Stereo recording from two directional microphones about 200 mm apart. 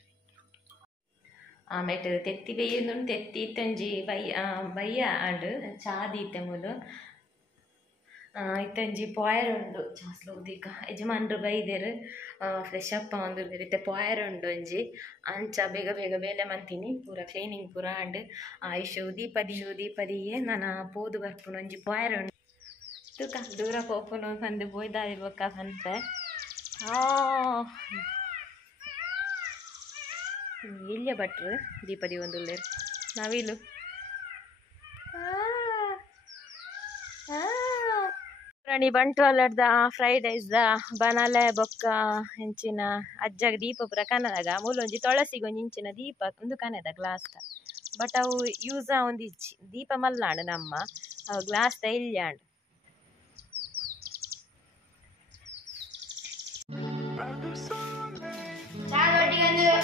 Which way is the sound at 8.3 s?
5° right (ahead or behind).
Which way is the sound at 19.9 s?
10° right (ahead or behind).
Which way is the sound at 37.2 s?
20° left (ahead or behind).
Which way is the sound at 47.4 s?
50° right (ahead or behind).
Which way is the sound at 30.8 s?
10° right (ahead or behind).